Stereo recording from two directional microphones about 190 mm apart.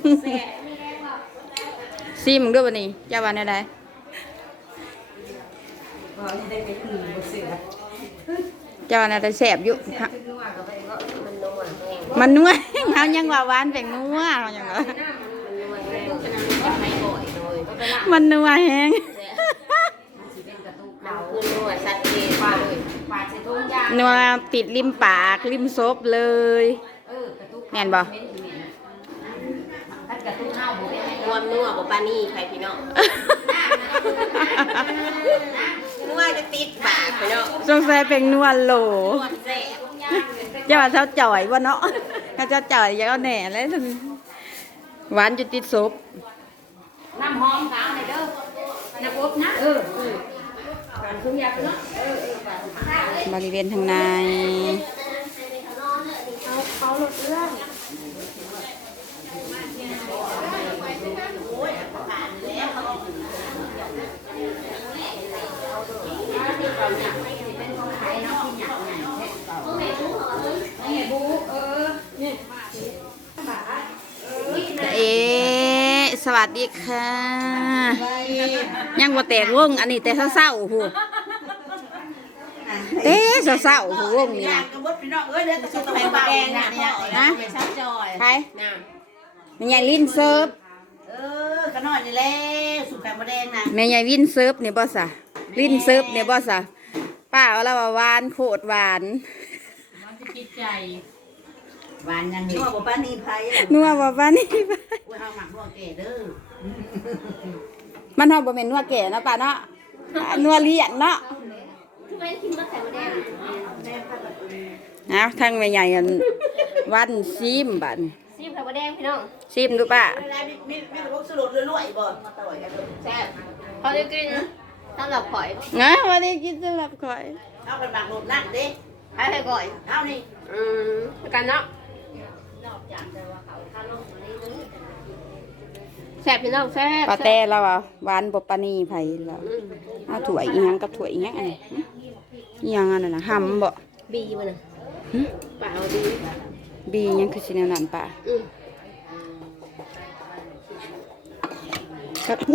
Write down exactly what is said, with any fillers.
ซีมึงด้วยวันนี้เจ้าวันอะไรเจ้าวันอะไรแสบอยู่มันนัวเขายังว่าหวานแบ่งนัวเขายังว่ามันนัวแห้งนัวติดริมปากริมซบเลยแน่นบ่นัวนัวกับปานี่ใครพี่น้องนัวจะติดปากพี่น้องสงสัยเป็นนัวโหลจะว่าเท้าจ่อยวะเนาะถ้าเจ้าจ่อยยังเอาแหน่เลยหวานจะติดซบน้ำหอมสาวไหนเด้อน้ำอบนะเออการคุ้มยาเนาะบริเวณทางในเอาเขาหลุดเรื่องเอ๊ะสวัสดีค่ะยังบ่แตกวงอันนี้แต่เศร้าๆหูเต้เศร้าๆหูวงนี่นะนะใครแม่ยายลิ้นเซิร์ฟเออขนาดนี้แหละสุดแปลงแดงนะแม่ยายลิ้นเซิร์ฟเนี่ยบ่สะลิ้นเซิร์ฟเนี่ยบ่สะป้าเอาแล้วว่าหวานโคตรหวานมันจะคิดใจหวานยังนัวบ่ป้านี่ไผ่นัวบ่ป้านี่ไผ่อุ้ยเฮาหมักนัวแก่เด้อมันเฮาบ่แม่นนัวแก่นะป้าเนาะนัวเลี้ยงเนาะคือมันกินมาแต่บ่ได้นะทางแม่ใหญ่กันวันซิมบัดซิมไข่บ่แดงพี่น้องซิมดูป้ามีมีมีรสสลดรวยๆบ่มาต่อยกันแซ่บพอได้กินสำหรับข่อยนะพอได้กินสำหรับข่อยเอาไปหมักหมดนั่นดิให้ให้ก่อยเอานี่อืมกันเนาะแซ่บพี่น้องแซ่บปลาแต่เราอ่ะหวานบปานีไผ่เราเอาถั่วอีหยังกับถั่วอีหยังอันนี้อีหยังอันนั้นนะหำบ่บีมันน่ะป่าเอาบีบียังคือสิแนวนั้นป่า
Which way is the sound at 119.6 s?
10° left (ahead or behind).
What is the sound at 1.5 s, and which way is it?
Speech, centre (ahead or behind).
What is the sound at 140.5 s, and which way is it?
Speech, centre (ahead or behind).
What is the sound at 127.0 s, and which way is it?
Speech, centre (ahead or behind).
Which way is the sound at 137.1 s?
5° left (ahead or behind).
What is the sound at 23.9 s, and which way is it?
A woman's voice, centre (ahead or behind).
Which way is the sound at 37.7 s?
Centre (ahead or behind).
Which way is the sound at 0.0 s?
Centre (ahead or behind).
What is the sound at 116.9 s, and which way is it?
A woman's voice, 25° left (ahead or behind).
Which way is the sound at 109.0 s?
10° left (ahead or behind).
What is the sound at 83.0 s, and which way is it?
Speech, 10° left (ahead or behind).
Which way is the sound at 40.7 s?
5° left (ahead or behind).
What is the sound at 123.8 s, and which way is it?
A woman's voice, centre (ahead or behind).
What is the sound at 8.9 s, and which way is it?
A woman's voice, 5° right (ahead or behind).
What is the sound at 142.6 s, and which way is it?
Speech, centre (ahead or behind).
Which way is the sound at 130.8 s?
10° left (ahead or behind).